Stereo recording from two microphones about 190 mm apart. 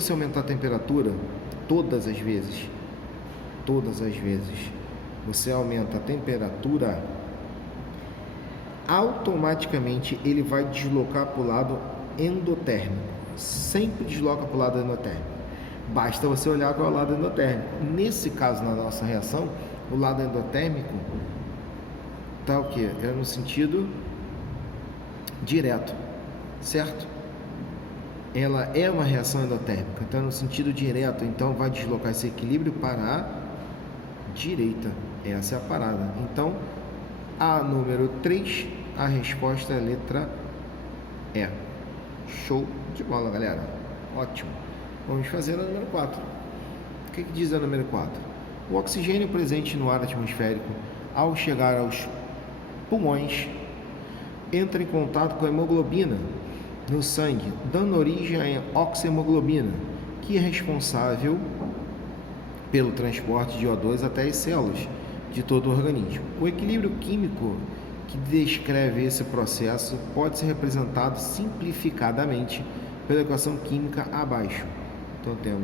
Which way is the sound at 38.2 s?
50° left (ahead or behind).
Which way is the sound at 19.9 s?
55° left (ahead or behind).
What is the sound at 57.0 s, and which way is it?
A man's voice, 50° left (ahead or behind).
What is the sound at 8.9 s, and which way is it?
A man's voice, 45° left (ahead or behind).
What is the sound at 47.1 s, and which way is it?
A man's voice, 55° left (ahead or behind).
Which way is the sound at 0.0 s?
50° left (ahead or behind).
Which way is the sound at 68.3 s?
55° left (ahead or behind).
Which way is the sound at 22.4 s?
55° left (ahead or behind).